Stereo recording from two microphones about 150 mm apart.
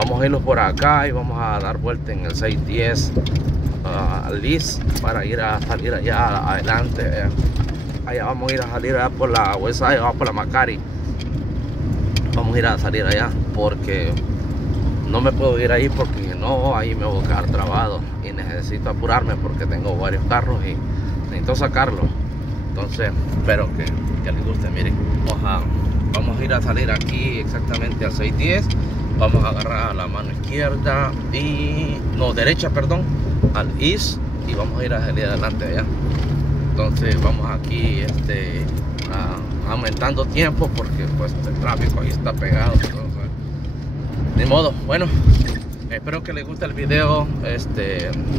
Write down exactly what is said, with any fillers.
Vamos a irnos por acá y vamos a dar vuelta en el seis diez uh, Liz para ir a salir allá adelante. Eh. Allá vamos a ir a salir allá por la Westside, vamos por la Macari. Vamos a ir a salir allá porque no me puedo ir ahí porque no, ahí me voy a quedar trabado y necesito apurarme porque tengo varios carros y necesito sacarlos. Entonces espero que, que les guste. Miren, vamos a, vamos a ir a salir aquí exactamente al seis diez. Vamos a agarrar la mano izquierda y no, derecha, perdón, al east, y vamos a ir a salir adelante allá. Entonces vamos aquí este a, aumentando tiempo porque pues el tráfico ahí está pegado. Entonces, ni modo. Bueno, espero que les guste el video. Este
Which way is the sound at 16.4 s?
20° left (ahead or behind).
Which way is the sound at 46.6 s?
5° left (ahead or behind).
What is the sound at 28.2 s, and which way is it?
Speech, 5° left (ahead or behind).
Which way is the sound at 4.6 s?
20° left (ahead or behind).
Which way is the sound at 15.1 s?
25° left (ahead or behind).